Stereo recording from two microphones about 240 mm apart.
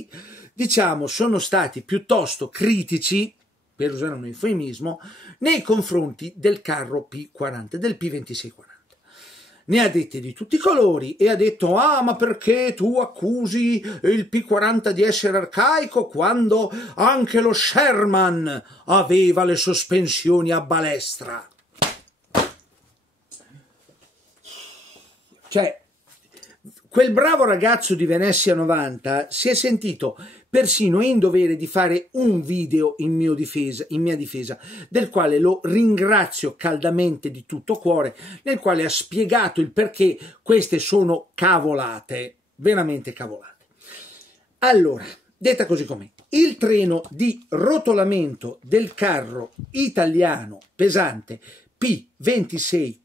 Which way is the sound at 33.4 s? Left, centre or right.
Right.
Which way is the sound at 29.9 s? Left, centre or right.
Right.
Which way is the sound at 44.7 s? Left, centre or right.
Centre.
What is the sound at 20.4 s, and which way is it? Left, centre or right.
Speech, centre.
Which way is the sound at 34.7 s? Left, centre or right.
Centre.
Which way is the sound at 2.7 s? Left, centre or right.
Left.